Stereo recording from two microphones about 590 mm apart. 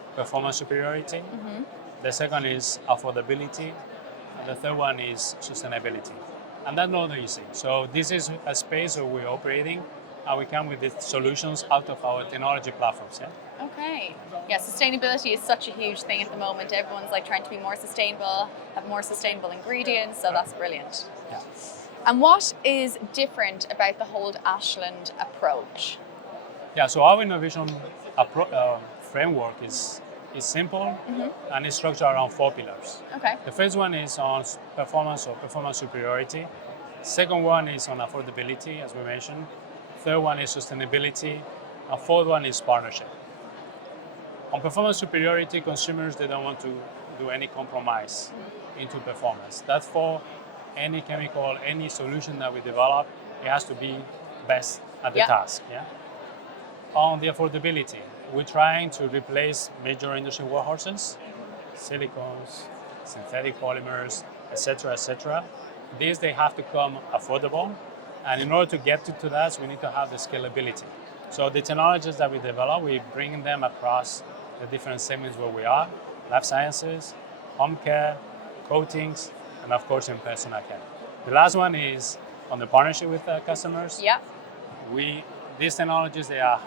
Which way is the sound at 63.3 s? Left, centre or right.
Right.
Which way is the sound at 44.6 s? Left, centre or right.
Right.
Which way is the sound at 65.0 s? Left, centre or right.
Right.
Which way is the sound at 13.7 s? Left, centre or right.
Left.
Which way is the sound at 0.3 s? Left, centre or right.
Right.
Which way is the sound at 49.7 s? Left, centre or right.
Right.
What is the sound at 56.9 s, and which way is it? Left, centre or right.
Speech, right.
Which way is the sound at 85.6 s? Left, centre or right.
Right.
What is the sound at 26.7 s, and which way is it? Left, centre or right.
Speech, right.